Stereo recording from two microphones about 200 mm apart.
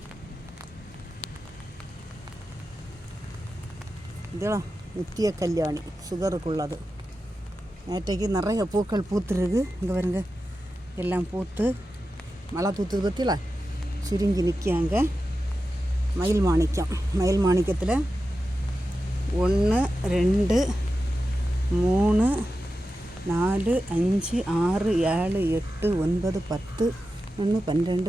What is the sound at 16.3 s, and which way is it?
Speech, 15° right (ahead or behind).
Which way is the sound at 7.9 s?
20° right (ahead or behind).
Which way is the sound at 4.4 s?
15° right (ahead or behind).